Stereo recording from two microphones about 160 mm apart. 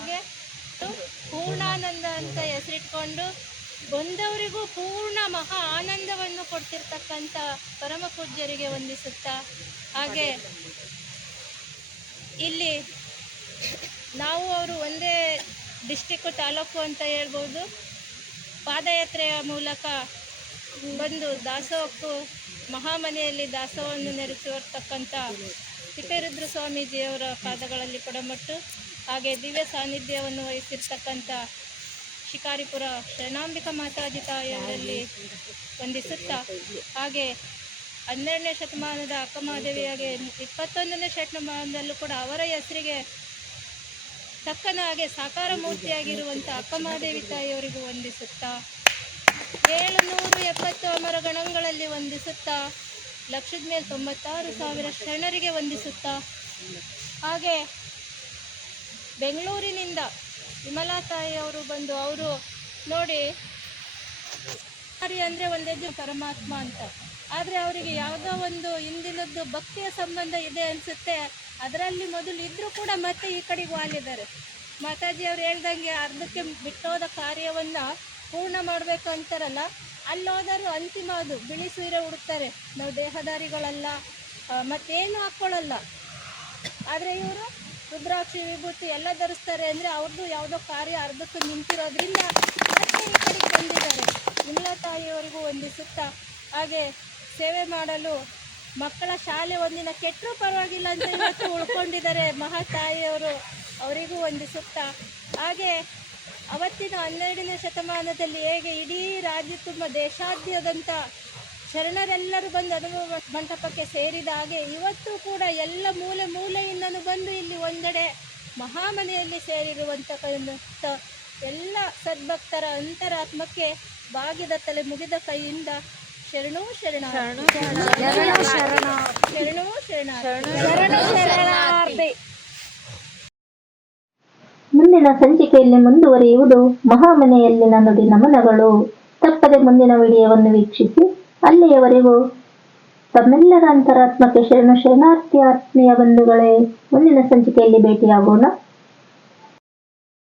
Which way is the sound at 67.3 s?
10° left (ahead or behind).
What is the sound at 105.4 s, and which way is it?
Speech, 15° left (ahead or behind).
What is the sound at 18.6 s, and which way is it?
Speech, 10° left (ahead or behind).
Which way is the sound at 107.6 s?
15° left (ahead or behind).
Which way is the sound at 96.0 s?
15° left (ahead or behind).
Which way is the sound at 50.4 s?
15° left (ahead or behind).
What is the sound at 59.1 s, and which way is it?
Speech, 15° left (ahead or behind).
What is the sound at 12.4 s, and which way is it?
Speech, 5° left (ahead or behind).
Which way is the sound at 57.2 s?
15° left (ahead or behind).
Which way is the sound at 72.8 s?
10° left (ahead or behind).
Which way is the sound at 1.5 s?
10° left (ahead or behind).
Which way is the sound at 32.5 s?
10° left (ahead or behind).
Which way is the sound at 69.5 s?
10° left (ahead or behind).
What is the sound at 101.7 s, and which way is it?
Speech, 15° left (ahead or behind).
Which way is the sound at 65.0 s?
10° left (ahead or behind).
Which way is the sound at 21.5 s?
10° left (ahead or behind).